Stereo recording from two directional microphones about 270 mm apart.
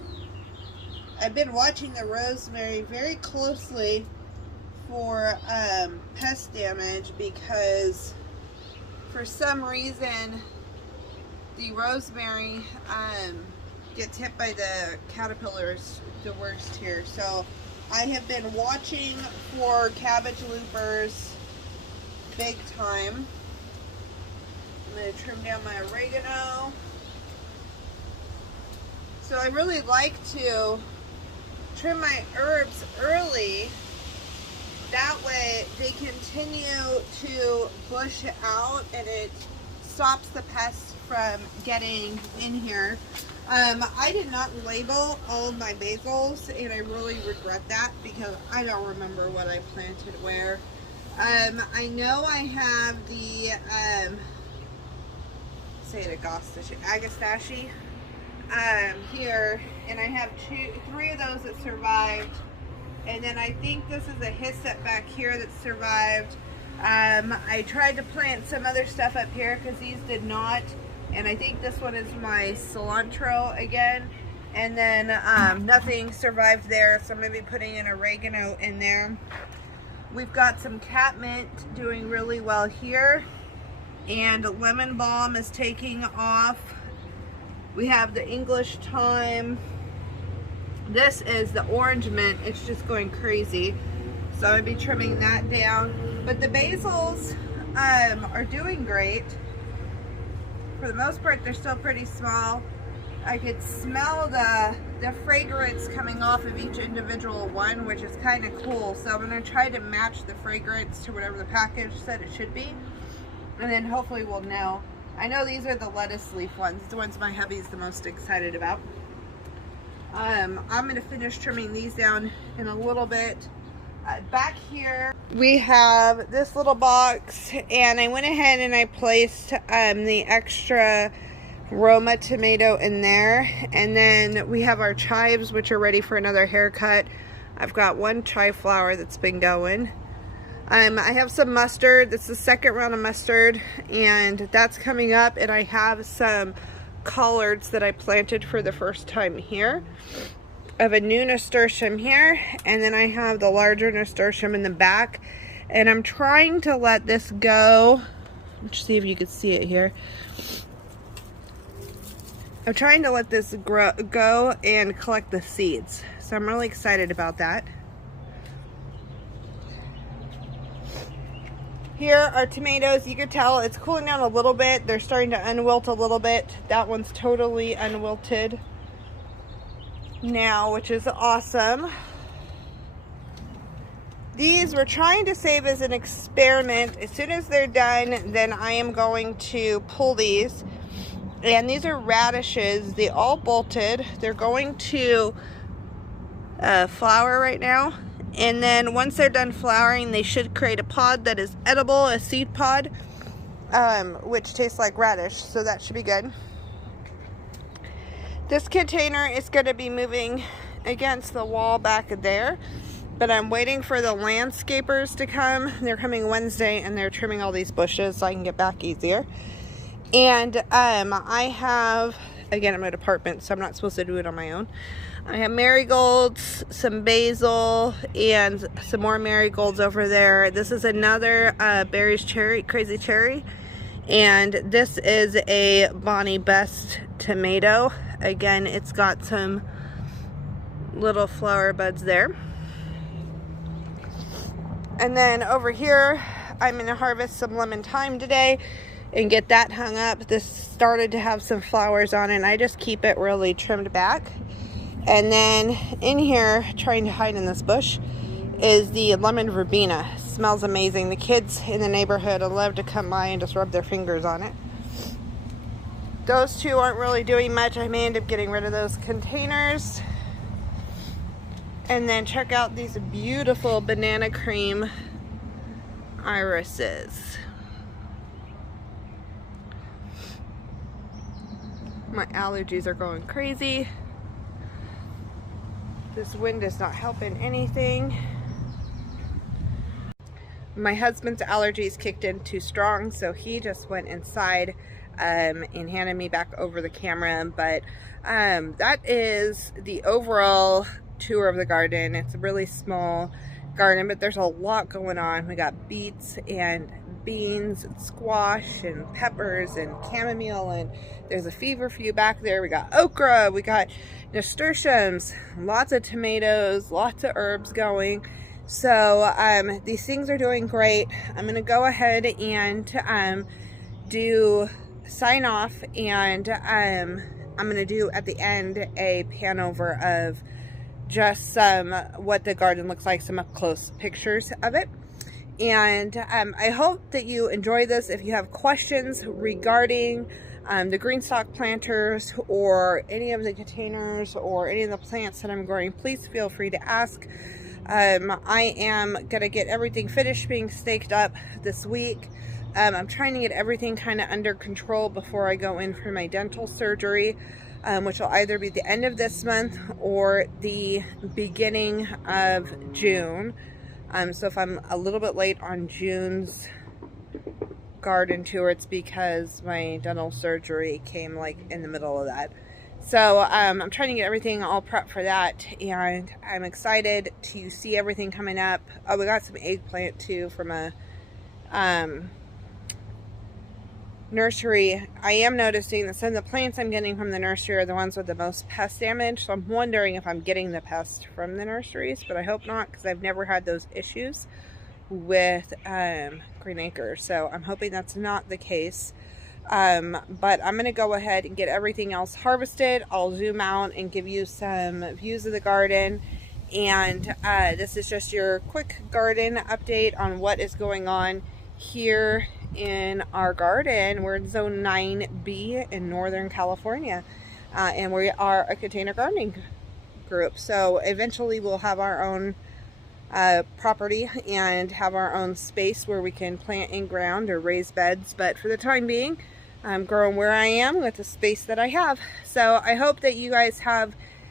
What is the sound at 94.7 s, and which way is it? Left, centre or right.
Speech, right.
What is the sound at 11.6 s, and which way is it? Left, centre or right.
Speech, centre.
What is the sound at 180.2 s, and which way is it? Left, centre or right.
Speech, centre.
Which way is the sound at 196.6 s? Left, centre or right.
Centre.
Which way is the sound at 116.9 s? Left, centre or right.
Right.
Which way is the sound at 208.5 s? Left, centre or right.
Centre.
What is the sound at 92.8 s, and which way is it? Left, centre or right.
Speech, right.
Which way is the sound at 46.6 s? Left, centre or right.
Centre.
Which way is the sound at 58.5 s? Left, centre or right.
Centre.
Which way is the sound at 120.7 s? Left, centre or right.
Centre.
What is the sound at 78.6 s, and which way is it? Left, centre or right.
Speech, right.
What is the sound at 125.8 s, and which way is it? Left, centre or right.
Speech, centre.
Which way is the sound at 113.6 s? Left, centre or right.
Centre.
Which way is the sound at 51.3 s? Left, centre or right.
Centre.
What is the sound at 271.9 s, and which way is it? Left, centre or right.
A woman's voice, centre.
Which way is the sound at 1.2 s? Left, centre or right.
Centre.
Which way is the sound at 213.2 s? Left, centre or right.
Centre.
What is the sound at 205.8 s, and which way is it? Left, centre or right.
Speech, centre.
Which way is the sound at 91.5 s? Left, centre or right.
Centre.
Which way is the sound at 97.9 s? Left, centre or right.
Centre.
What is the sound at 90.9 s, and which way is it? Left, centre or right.
Speech, right.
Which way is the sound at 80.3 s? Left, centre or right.
Centre.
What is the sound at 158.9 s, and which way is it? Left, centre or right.
Speech, centre.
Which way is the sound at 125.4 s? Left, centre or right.
Right.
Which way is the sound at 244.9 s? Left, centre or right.
Centre.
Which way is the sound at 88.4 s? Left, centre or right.
Centre.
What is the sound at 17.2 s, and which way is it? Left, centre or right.
Speech, centre.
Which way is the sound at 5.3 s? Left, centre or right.
Centre.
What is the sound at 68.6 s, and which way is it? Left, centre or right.
Speech, centre.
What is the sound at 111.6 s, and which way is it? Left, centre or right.
Speech, centre.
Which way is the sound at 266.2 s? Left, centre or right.
Centre.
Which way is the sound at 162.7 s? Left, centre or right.
Centre.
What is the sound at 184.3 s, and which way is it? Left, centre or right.
Speech, centre.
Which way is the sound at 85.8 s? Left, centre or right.
Right.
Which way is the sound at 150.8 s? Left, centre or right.
Centre.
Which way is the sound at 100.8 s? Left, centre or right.
Centre.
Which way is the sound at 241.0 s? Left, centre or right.
Centre.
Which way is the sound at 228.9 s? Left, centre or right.
Centre.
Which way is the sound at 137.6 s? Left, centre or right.
Centre.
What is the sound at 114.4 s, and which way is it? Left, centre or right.
Speech, centre.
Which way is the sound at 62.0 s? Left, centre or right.
Centre.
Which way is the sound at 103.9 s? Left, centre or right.
Centre.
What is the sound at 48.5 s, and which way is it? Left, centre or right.
A woman's voice, centre.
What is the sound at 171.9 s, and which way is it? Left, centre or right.
Speech, centre.